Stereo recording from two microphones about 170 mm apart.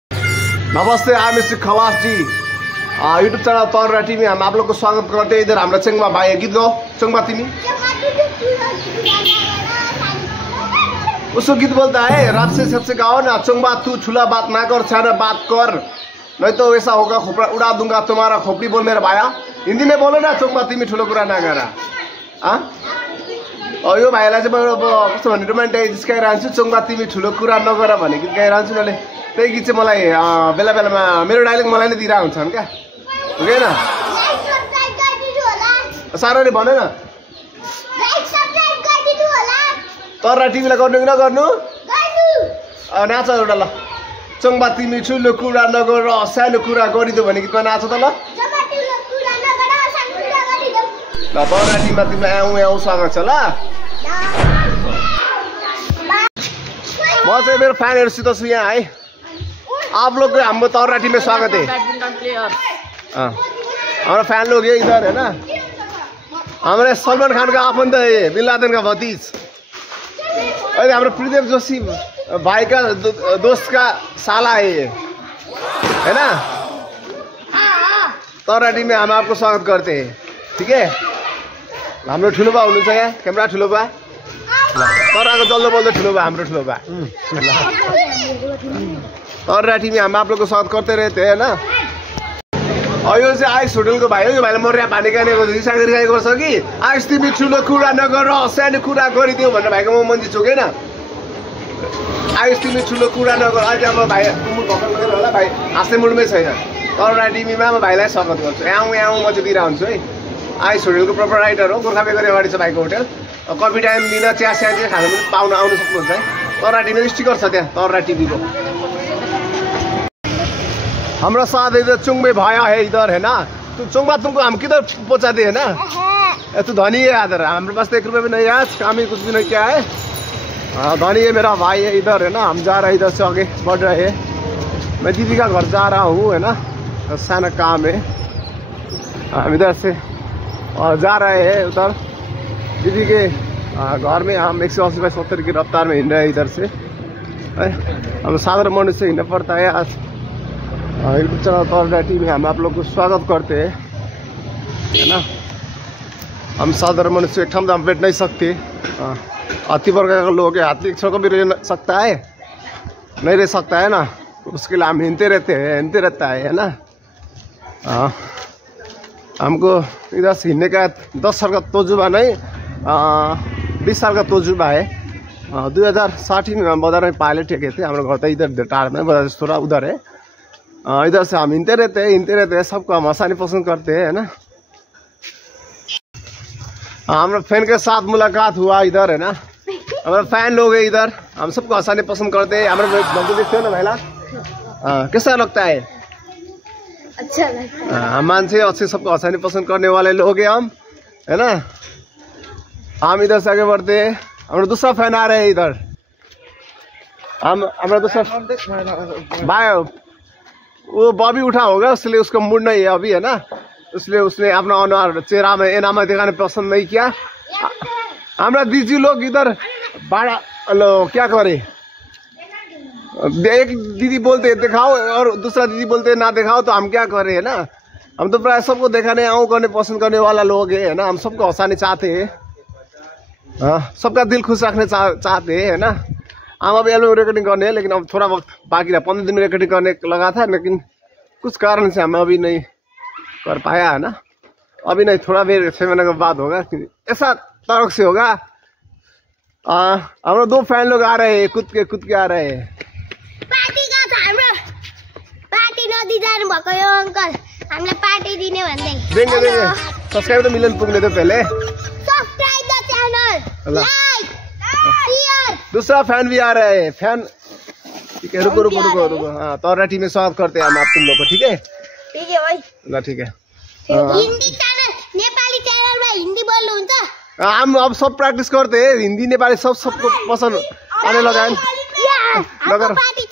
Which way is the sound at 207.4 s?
Centre (ahead or behind).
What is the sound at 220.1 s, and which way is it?
A man's voice, 10° right (ahead or behind).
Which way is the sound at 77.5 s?
30° right (ahead or behind).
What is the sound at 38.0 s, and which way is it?
Children playing, 20° right (ahead or behind).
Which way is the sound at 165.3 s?
10° right (ahead or behind).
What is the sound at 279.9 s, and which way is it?
Speech, 15° right (ahead or behind).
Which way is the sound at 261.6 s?
25° right (ahead or behind).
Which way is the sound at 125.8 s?
15° right (ahead or behind).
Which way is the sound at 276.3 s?
25° right (ahead or behind).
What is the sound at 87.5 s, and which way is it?
A child's voice, 70° right (ahead or behind).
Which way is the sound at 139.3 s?
10° right (ahead or behind).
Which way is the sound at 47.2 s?
Centre (ahead or behind).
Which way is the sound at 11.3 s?
5° right (ahead or behind).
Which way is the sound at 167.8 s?
10° right (ahead or behind).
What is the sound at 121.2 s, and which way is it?
Speech, 15° right (ahead or behind).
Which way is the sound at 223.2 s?
5° right (ahead or behind).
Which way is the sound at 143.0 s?
15° right (ahead or behind).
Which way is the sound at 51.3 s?
Centre (ahead or behind).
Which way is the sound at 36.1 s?
5° right (ahead or behind).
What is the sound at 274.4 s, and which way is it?
Child singing, 80° right.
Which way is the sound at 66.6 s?
5° left (ahead or behind).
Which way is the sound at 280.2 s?
5° right (ahead or behind).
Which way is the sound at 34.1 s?
20° right (ahead or behind).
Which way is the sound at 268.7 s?
25° right (ahead or behind).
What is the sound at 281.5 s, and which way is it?
Children playing, 20° right (ahead or behind).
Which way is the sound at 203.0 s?
10° right (ahead or behind).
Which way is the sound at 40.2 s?
5° right (ahead or behind).